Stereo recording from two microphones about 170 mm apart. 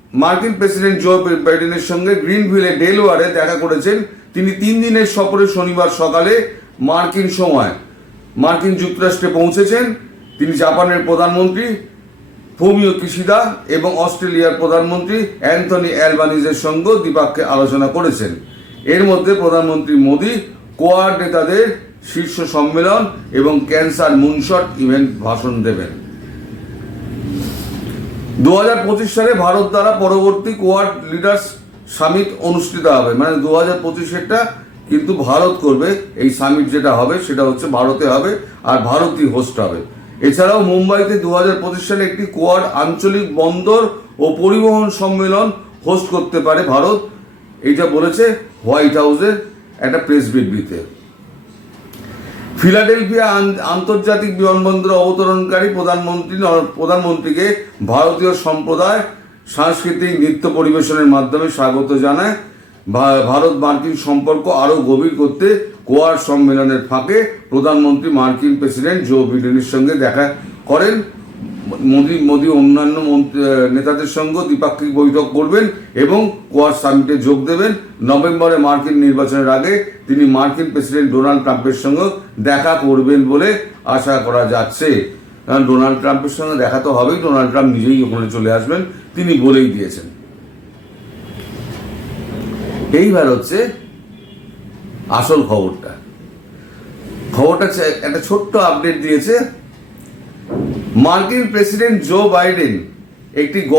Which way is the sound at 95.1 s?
20° left (ahead or behind).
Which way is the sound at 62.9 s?
15° left (ahead or behind).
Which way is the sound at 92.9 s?
15° left (ahead or behind).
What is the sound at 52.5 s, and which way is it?
A man's voice, 15° left (ahead or behind).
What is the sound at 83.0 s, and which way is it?
A man's voice, 15° left (ahead or behind).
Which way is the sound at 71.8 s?
15° left (ahead or behind).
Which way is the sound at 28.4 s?
15° left (ahead or behind).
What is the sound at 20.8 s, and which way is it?
Speech, 15° left (ahead or behind).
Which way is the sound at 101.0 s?
15° left (ahead or behind).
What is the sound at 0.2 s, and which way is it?
A man's voice, 15° left (ahead or behind).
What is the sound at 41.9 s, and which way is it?
A man's voice, 15° left (ahead or behind).